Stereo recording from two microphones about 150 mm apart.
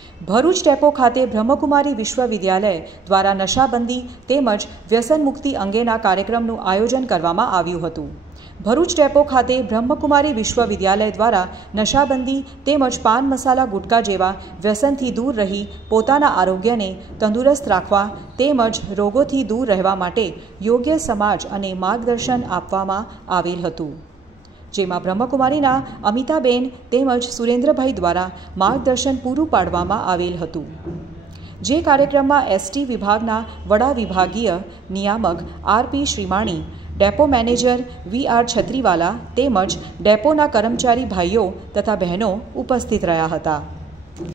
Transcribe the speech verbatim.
Bharuch depot ખાતે બ્રહ્મકુમારી વિશ્વવિદ્યાલય દ્વારા નશાબંધી તેમજ વ્યસન મુક્તિ અંગેના કાર્યક્રમનું આયોજન કરવામાં આવ્યું હતું। ભરૂચ ડેપો ખાતે બ્રહ્મકુમારી વિશ્વવિદ્યાલય દ્વારા નશાબંધી તેમજ પાન મસાલા ગુટકા જેવા વ્યસનથી દૂર રહી પોતાના આરોગ્યને તંદુરસ્ત રાખવા તેમજ રોગોથી દૂર રહેવા માટે યોગ્ય સમાજ અને માર્ગદર્શન આપવામાં આવેલ હતું, જેમાં બ્રહ્મકુમારીના અમિતાબેન તેમજ સુરેન્દ્રભાઈ દ્વારા માર્ગદર્શન પૂરું પાડવામાં આવેલ હતું। જે કાર્યક્રમમાં એસટી વિભાગના વડા વિભાગીય નિયામક R P શ્રીમાણી, depot manager we are Chhatriwala તેમજ ડેપોના કર્મચારી ભાઈઓ તથા બહેનો ઉપસ્થિત રહ્યા હતા।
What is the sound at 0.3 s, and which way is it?
A woman's voice, 25° right (ahead or behind).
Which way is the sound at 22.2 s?
25° right (ahead or behind).